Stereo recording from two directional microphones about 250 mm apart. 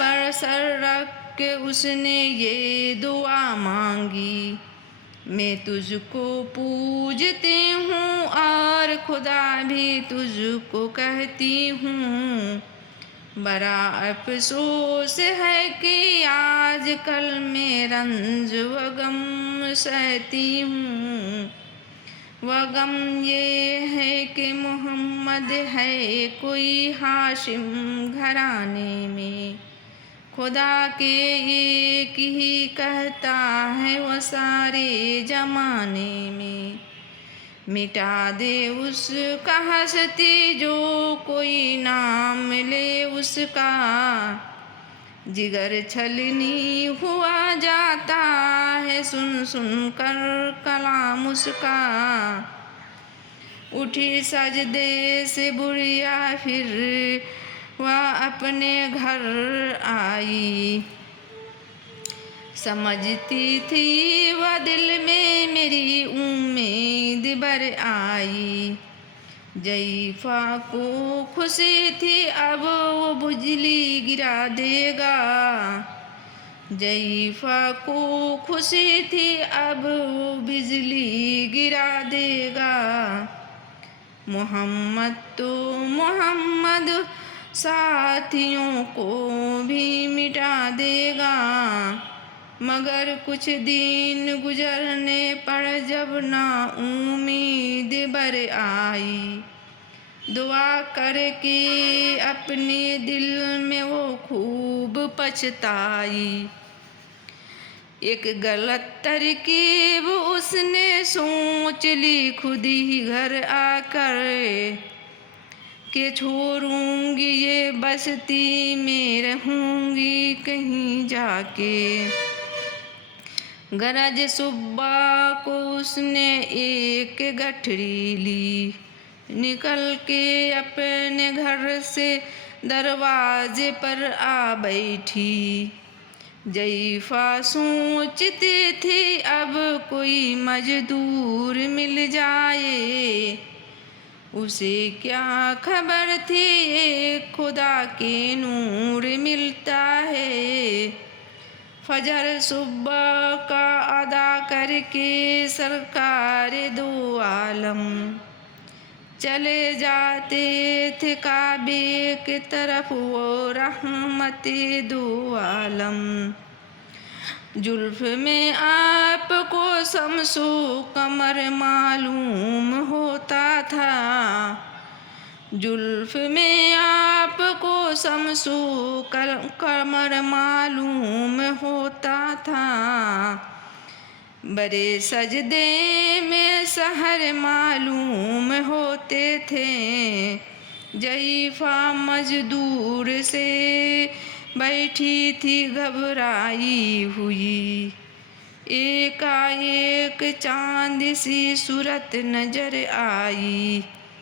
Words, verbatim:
पर सर रख के उसने ये दुआ मांगी, मैं तुझको पूजती हूँ और खुदा भी तुझको कहती हूँ। बड़ा अफसोस है कि आजकल मैं रंज व गम सहती हूँ। वह गम ये है कि मोहम्मद है कोई हाशिम घराने में, खुदा के एक ही कहता है वह सारे जमाने में। मिटा दे उसका हस्ती जो कोई नाम ले उसका, जिगर छलनी हुआ जाता है सुन सुन कर कलाम उसका। उठी सजदे से बुढ़िया फिर वह अपने घर आई, समझती थी वह दिल में मेरी उम्मीद बर आई। जईफा को खुशी थी अब वो बुझली गिरा देगा, जईफा को खुशी थी अब वो बिजली गिरा देगा। मोहम्मद तो मोहम्मद साथियों को भी मिटा देगा, मगर कुछ दिन गुजरने पर जब ना उम्मीद बर आई, दुआ करके अपने दिल में वो खूब पछताई। एक गलत तरकीब उसने सोच ली खुद ही घर आकर, के छोड़ूंगी ये बस्ती में रहूंगी कहीं जाके। गरज सुब्बा को उसने एक गठरी ली, निकल के अपने घर से दरवाजे पर आ बैठी। जईफा सोचती थी अब कोई मजदूर मिल जाए, उसे क्या खबर थी एक खुदा के नूर मिलता है। फजर सुबह का अदा करके सरकार दो आलम चले जाते थे काबे की तरफ वो रहमते दो आलम। जुल्फ में आपको शम्सो कमर मालूम होता था, जुल्फ में आपको शम्सो कमर मालूम होता था। बड़े सजदे में सहर मालूम होते थे, जईफा मजदूर से बैठी थी घबराई हुई। एकाएक चांद सी सूरत नजर आई,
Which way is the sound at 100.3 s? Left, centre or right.
Left.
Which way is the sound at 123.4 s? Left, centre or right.
Left.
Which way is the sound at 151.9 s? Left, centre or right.
Left.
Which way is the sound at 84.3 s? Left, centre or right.
Left.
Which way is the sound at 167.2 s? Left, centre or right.
Left.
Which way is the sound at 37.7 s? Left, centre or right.
Left.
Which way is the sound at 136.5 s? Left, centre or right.
Left.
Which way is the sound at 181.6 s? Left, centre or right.
Left.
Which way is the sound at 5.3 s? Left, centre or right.
Left.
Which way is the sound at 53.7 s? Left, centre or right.
Left.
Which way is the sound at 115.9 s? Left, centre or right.
Left.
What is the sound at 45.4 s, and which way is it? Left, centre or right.
Music, left.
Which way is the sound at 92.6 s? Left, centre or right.
Left.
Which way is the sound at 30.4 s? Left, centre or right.
Left.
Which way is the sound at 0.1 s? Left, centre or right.
Left.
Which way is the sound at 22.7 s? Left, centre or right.
Left.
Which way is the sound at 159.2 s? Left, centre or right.
Left.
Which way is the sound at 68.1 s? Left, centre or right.
Left.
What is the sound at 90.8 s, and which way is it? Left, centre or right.
Music, left.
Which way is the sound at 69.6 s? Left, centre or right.
Left.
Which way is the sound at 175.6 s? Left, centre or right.
Left.